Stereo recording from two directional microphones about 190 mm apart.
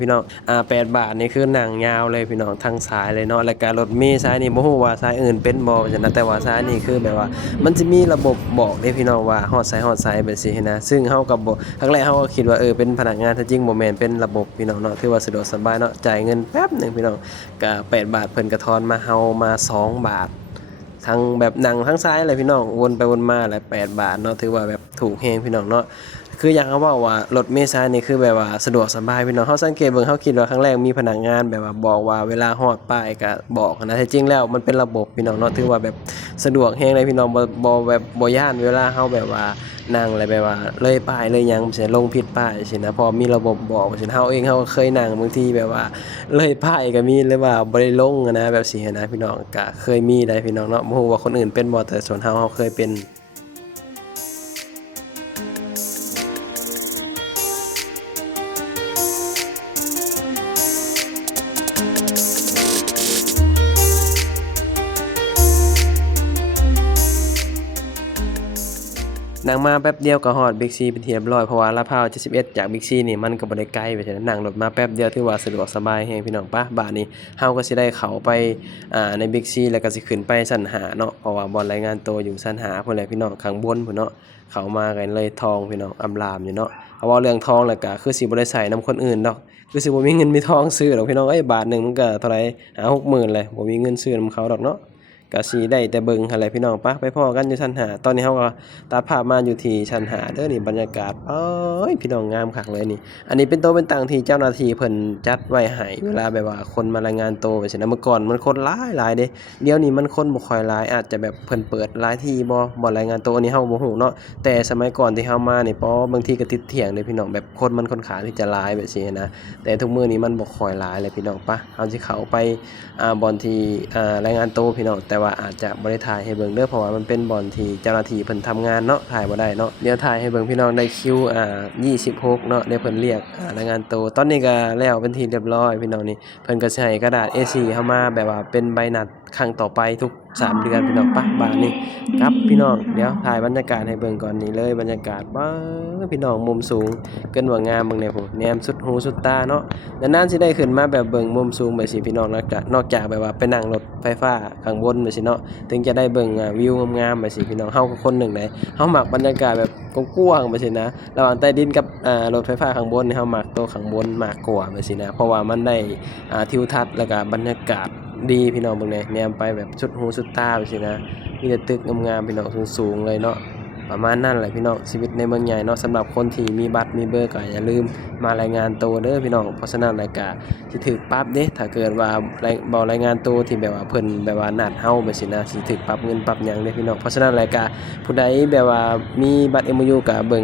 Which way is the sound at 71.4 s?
20° left (ahead or behind).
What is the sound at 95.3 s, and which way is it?
Speech, 25° left (ahead or behind).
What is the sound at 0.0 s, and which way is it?
Speech, 30° left (ahead or behind).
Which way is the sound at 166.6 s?
25° left (ahead or behind).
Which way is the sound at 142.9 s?
20° left (ahead or behind).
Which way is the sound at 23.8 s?
30° left (ahead or behind).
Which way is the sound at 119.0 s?
25° left (ahead or behind).